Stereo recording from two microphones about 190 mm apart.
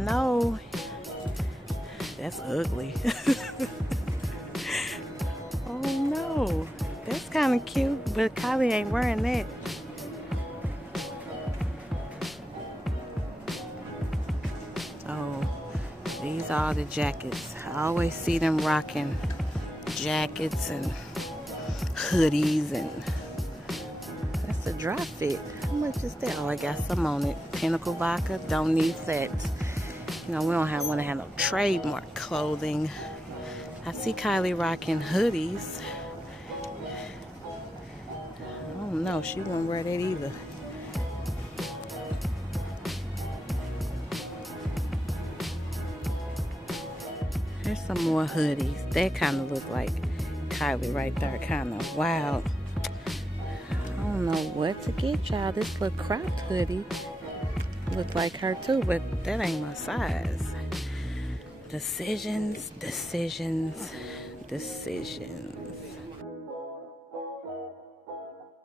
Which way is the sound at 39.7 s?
15° left (ahead or behind).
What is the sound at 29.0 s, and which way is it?
Speech, 15° right (ahead or behind).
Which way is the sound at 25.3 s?
Centre (ahead or behind).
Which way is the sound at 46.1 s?
Centre (ahead or behind).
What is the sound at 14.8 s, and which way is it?
Music, centre (ahead or behind).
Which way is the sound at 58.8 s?
5° right (ahead or behind).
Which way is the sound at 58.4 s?
25° right (ahead or behind).